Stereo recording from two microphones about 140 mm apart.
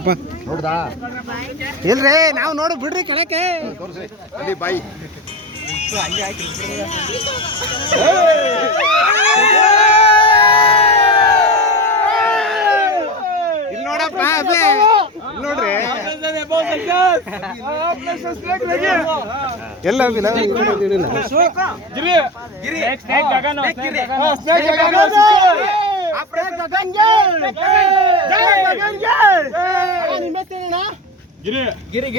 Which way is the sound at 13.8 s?
Centre (ahead or behind).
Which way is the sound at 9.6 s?
45° left (ahead or behind).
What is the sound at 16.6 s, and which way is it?
Speech, 15° right (ahead or behind).